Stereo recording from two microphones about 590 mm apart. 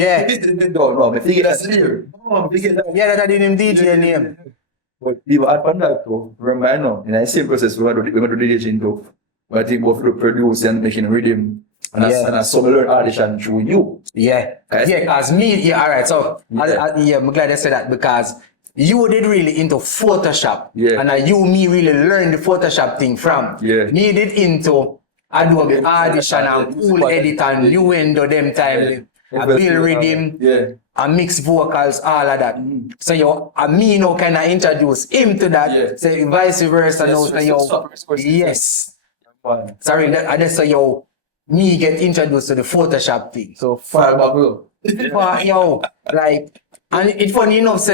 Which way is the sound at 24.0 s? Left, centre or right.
Left.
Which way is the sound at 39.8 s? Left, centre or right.
Left.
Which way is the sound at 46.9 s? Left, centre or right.
Left.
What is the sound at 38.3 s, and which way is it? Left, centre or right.
A man's voice, left.